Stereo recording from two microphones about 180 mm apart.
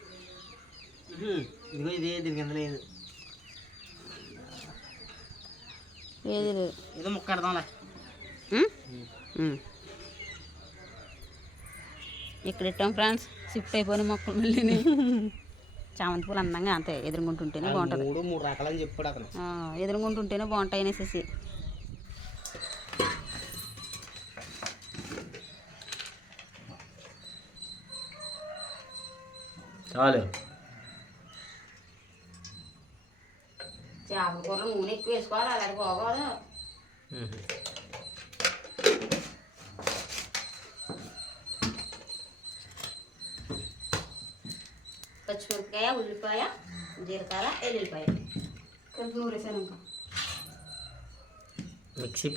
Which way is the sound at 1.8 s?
Centre (ahead or behind).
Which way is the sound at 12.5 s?
5° left (ahead or behind).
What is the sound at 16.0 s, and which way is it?
Speech, 10° left (ahead or behind).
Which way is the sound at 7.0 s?
Centre (ahead or behind).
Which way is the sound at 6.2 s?
25° left (ahead or behind).